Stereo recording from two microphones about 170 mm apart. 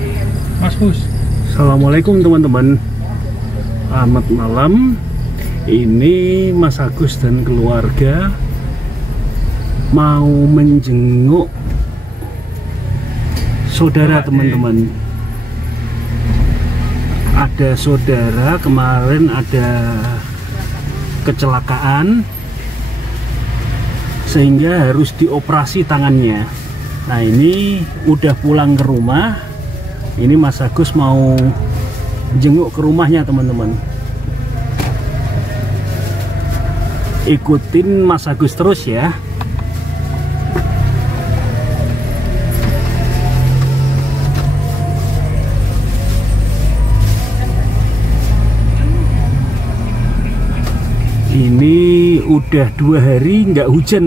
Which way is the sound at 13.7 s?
30° right (ahead or behind).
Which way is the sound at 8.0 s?
25° right (ahead or behind).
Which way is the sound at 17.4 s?
25° right (ahead or behind).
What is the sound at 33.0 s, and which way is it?
Speech, 25° right (ahead or behind).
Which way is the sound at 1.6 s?
20° right (ahead or behind).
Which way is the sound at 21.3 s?
25° right (ahead or behind).